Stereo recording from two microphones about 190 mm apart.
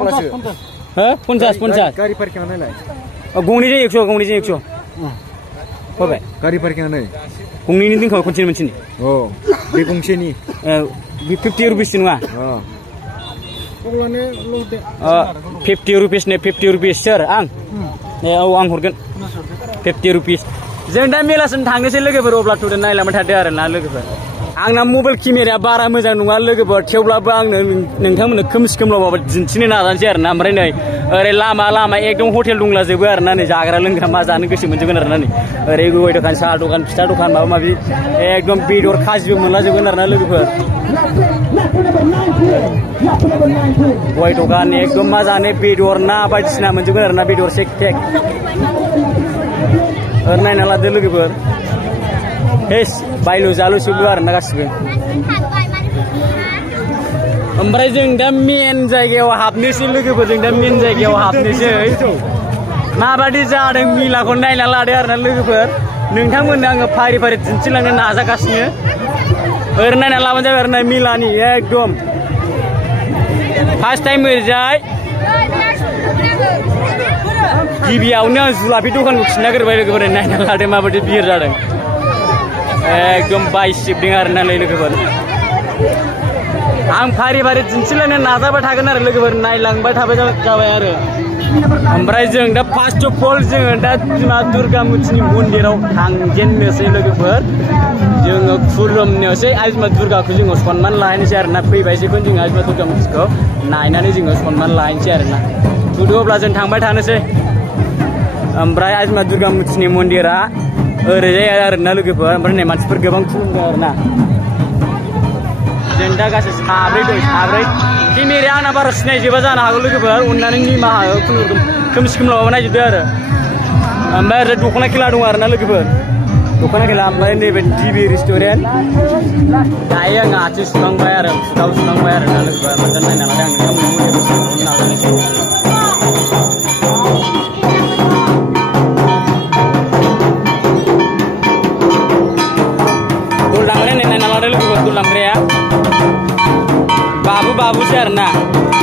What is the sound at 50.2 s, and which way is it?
A man's voice, 15° left (ahead or behind).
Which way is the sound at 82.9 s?
Centre (ahead or behind).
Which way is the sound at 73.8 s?
Centre (ahead or behind).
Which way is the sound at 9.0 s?
50° left (ahead or behind).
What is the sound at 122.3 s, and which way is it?
Speech, centre (ahead or behind).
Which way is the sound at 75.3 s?
60° left (ahead or behind).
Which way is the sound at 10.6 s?
15° left (ahead or behind).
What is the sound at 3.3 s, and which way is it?
Speech, 15° left (ahead or behind).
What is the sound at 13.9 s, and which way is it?
Speech, 55° left (ahead or behind).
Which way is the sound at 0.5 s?
25° left (ahead or behind).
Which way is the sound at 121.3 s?
50° left (ahead or behind).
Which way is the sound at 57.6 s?
30° left (ahead or behind).